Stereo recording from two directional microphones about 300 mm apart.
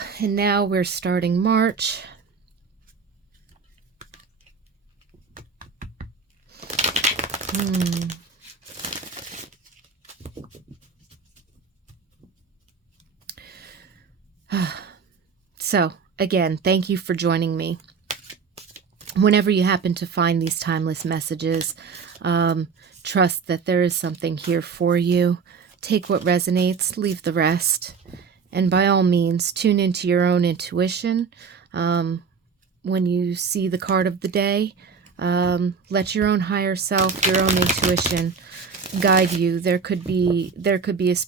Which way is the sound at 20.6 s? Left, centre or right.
Right.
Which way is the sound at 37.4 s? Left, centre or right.
Right.